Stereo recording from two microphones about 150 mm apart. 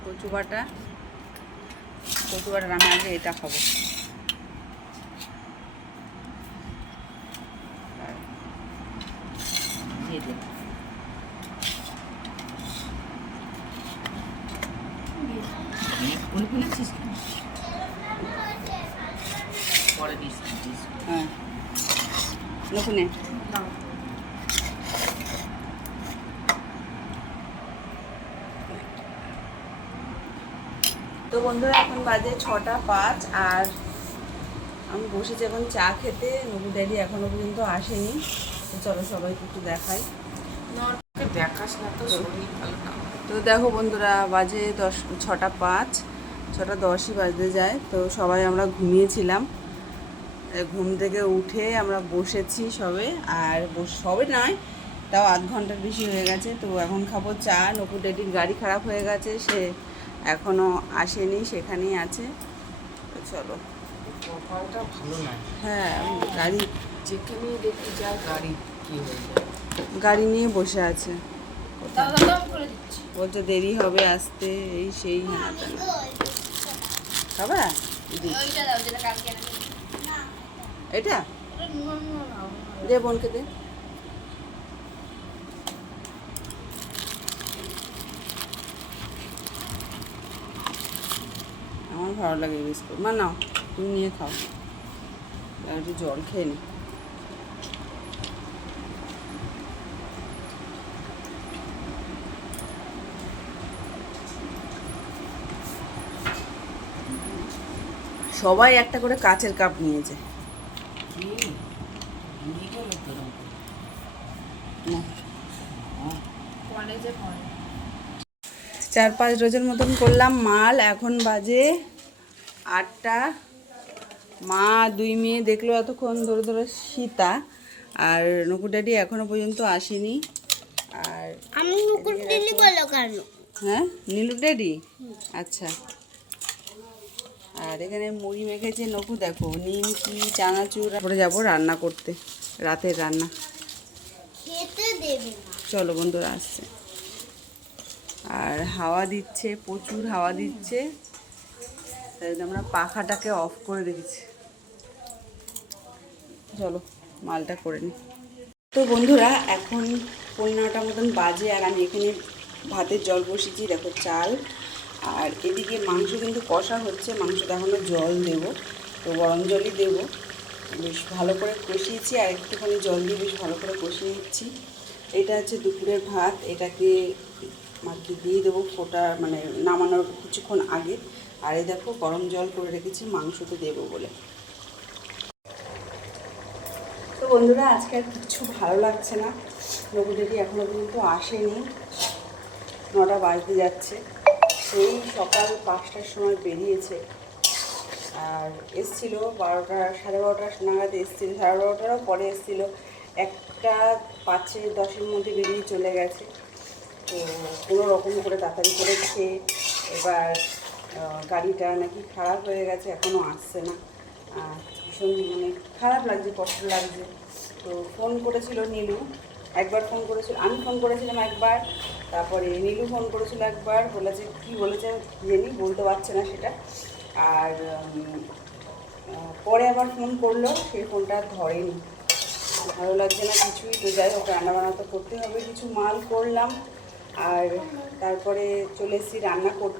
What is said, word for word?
কচু বাটা কচু বাটার আমি আগে এটা খাবো। ভেজে হ্যাঁ নকুনে তো বন্ধুরা এখন বাজে ছটা পাঁচ আর আমি বসেছি এখন চা খেতে। নবু ড্যাডি এখনো পর্যন্ত আসেনি। তো চলো সবাইকে একটু দেখাই। দেখাস না তো শরীর ভালো না। তো দেখো বন্ধুরা বাজে দশ ছটা পাঁচ ছটা দশই বাজতে যায়। তো সবাই আমরা ঘুমিয়েছিলাম, ঘুম থেকে উঠে আমরা বসেছি সবে, আর সবে নয় তাও আধ ঘন্টার বেশি হয়ে গেছে। তো এখন খাবো চা। নকু ড্যাডির গাড়ি খারাপ হয়ে গেছে, সে এখনও আসেনি, সেখানেই আছে। তো চলো কপালটা ভালো না। হ্যাঁ গাড়ি যেখানে দেখি যা গাড়ি কি হয়ে যায়, গাড়ি নিয়ে বসে আছে, বলছে দেরি হবে আসতে, এই সেই খাবা এটা দে বোনকে দে। আমার ভালো লাগে বিস্কুট। মা নাও তুমি নিয়ে খাও, একটু জল খেয়ে নি। সবাই একটা করে কাচের কাপ নিয়েছে। চার পাঁচ ডজন মতন করলাম মাল। এখন বাজে আটটা। মা দুই মেয়ে দেখলো এতক্ষণ ধরে ধরে সীতা, আর নকু ড্যাডি এখনো পর্যন্ত আসেনি। আর আমি নকু ড্যাডি বলো কেন? হ্যাঁ নীলু ড্যাডি, আচ্ছা। আর এখানে মুড়ি মেখেছে নকু, দেখো নিমকি চানাচুর। তারপরে যাবো রান্না করতে, রাতের রান্না খেতে দেবে। চলো বন্ধুরা আসছে। আর হাওয়া দিচ্ছে, প্রচুর হাওয়া দিচ্ছে, তাই আমরা পাখাটাকে অফ করে রেখেছি। চলো মালটা করে নিই। তো বন্ধুরা এখন পনেরোটা মতন বাজে, আর আমি এখানে ভাতের জল বসিয়েছি। দেখো চাল, আর এদিকে মাংস কিন্তু কষা হচ্ছে। মাংসটা এখনও জল দেবো, তো গরম জলই দেবো। বেশ ভালো করে কষিয়েছি, আর একটুখানি জল দিয়ে বেশ ভালো করে কষিয়ে নিচ্ছি। এটা হচ্ছে দুপুরের ভাত, এটাকে মাকে দিয়ে দেবো ফোটা মানে নামানোর কিছুক্ষণ আগে। আর এই দেখো গরম জল করে রেখেছি মাংসতে দেবো বলে। তো বন্ধুরা আজকে আর কিচ্ছু ভালো লাগছে না। নকু ড্যাডি এখনও পর্যন্ত আসেনি, নটা বাজতে যাচ্ছে। সেই সকাল পাঁচটার সময় বেরিয়েছে, আর এসছিল বারোটা সাড়ে বারোটা নাগাদ এসছিল, সাড়ে বারোটারও পরে এসছিল। একটা পাঁচে দশের মধ্যে বেরিয়ে চলে গেছে। তো কোনো রকম করে তাড়াতাড়ি করে খেয়ে, এবার গাড়িটা নাকি খারাপ হয়ে গেছে, এখনও আসছে না। ভীষণ মানে খারাপ লাগছে, কষ্ট লাগছে। তো ফোন করেছিল নীলু, একবার ফোন করেছিল, আমি ফোন করেছিলাম একবার, তারপরে নীলু ফোন করেছিল একবার। বলেছে কি বলেছে জেনি বলতে পারছে না সেটা। আর পরে আবার ফোন করলো, সেই ফোনটা ধরেনি। ভালো লাগছে না কিছুই। তো যাই হোক রান্নাবান্না তো করতে হবে, কিছু মাল করলাম। আর তারপরে চলে এসেছি রান্না করতে।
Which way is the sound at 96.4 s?
25° left (ahead or behind).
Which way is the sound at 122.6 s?
5° left (ahead or behind).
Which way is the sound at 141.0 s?
30° left (ahead or behind).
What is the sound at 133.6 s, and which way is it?
Speech, 30° left (ahead or behind).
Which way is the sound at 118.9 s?
10° left (ahead or behind).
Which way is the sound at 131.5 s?
75° left (ahead or behind).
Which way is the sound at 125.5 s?
5° left (ahead or behind).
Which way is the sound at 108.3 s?
25° left (ahead or behind).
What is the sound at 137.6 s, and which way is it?
A woman's voice, 10° left (ahead or behind).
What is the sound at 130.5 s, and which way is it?
Livestock, centre (ahead or behind).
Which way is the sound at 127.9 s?
45° left (ahead or behind).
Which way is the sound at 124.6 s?
35° left (ahead or behind).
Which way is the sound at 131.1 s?
15° left (ahead or behind).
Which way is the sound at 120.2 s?
25° left (ahead or behind).